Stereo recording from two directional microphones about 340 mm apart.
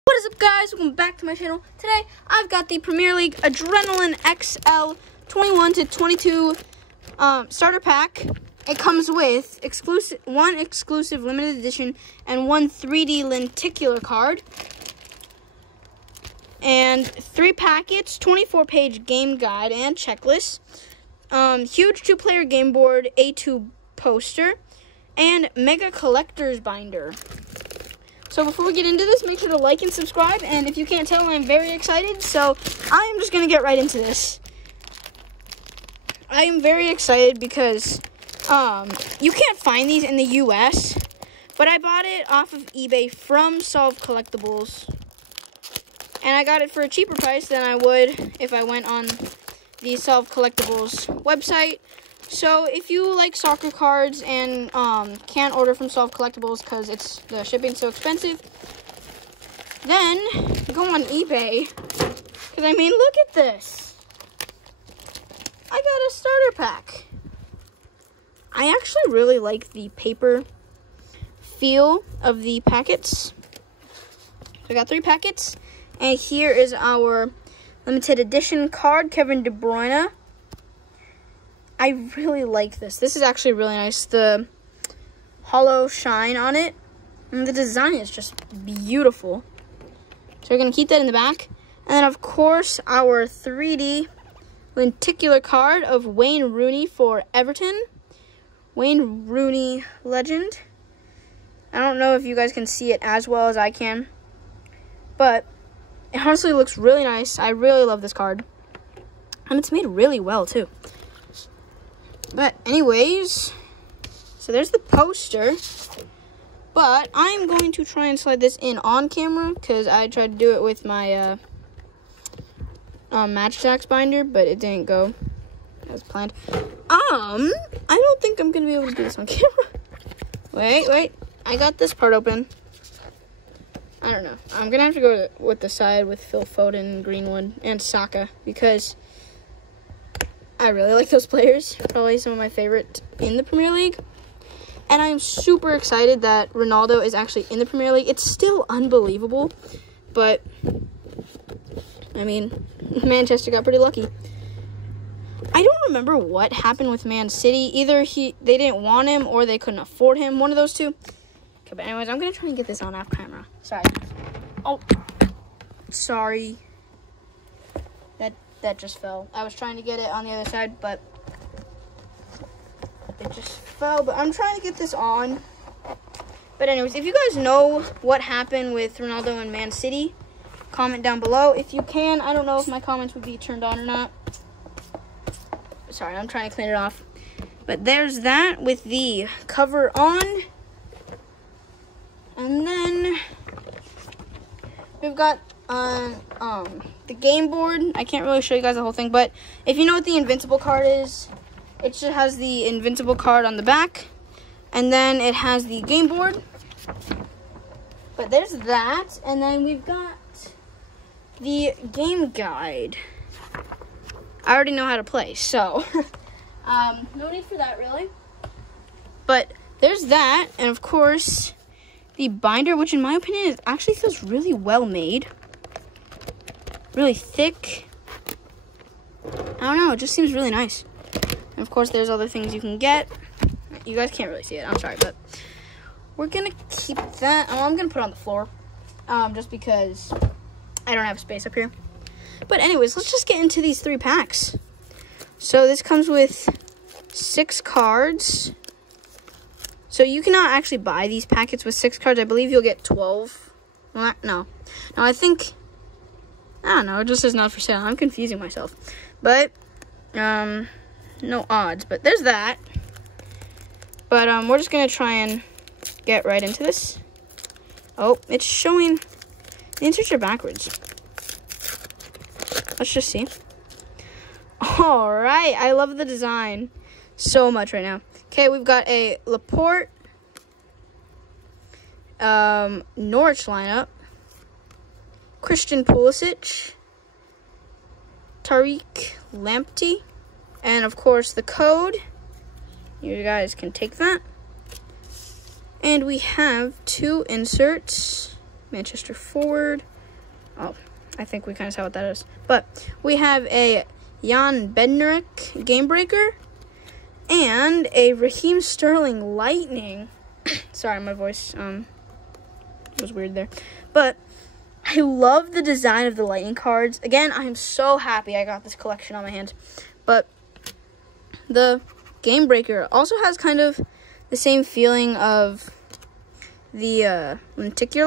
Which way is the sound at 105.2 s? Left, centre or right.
Centre.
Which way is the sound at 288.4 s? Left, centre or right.
Centre.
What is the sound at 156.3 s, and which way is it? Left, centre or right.
Speech, centre.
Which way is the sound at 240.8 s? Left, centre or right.
Centre.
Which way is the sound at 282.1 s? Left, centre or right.
Centre.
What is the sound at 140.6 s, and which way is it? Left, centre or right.
Speech, right.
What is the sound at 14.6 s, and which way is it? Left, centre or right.
Crumpling, right.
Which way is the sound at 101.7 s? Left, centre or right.
Centre.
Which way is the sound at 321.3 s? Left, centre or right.
Centre.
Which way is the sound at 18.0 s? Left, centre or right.
Right.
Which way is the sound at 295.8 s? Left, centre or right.
Centre.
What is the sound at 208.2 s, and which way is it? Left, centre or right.
Speech, centre.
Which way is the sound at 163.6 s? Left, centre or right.
Centre.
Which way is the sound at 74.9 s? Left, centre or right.
Right.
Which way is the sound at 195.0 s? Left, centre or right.
Centre.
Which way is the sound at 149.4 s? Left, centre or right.
Centre.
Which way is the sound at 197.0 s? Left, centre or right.
Centre.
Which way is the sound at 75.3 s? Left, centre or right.
Centre.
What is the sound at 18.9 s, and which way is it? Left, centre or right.
A woman's voice, centre.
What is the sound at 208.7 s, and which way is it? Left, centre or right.
A woman's voice, centre.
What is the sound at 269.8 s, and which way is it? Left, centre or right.
Tearing, centre.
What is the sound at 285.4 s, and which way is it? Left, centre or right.
Speech, centre.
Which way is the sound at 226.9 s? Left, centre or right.
Centre.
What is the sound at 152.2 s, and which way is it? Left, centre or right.
Speech, centre.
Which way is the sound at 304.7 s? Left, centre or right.
Centre.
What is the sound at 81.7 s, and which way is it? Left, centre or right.
A woman's voice, centre.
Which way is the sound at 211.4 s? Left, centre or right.
Centre.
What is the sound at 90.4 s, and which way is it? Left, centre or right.
A woman's voice, centre.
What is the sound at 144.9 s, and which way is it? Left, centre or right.
Speech, centre.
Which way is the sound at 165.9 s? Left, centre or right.
Centre.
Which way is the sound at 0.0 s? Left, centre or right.
Centre.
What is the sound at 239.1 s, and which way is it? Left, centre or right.
A woman's voice, centre.